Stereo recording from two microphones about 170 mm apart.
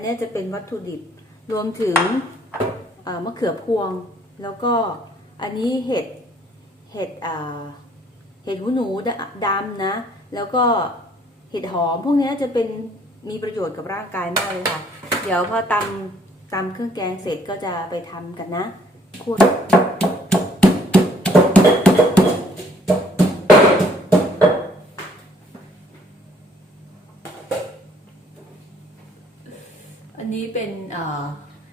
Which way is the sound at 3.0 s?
25° left (ahead or behind).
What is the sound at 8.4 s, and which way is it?
A woman's voice, 25° left (ahead or behind).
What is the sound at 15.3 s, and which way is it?
Speech, 5° left (ahead or behind).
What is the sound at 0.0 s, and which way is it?
Speech, 20° left (ahead or behind).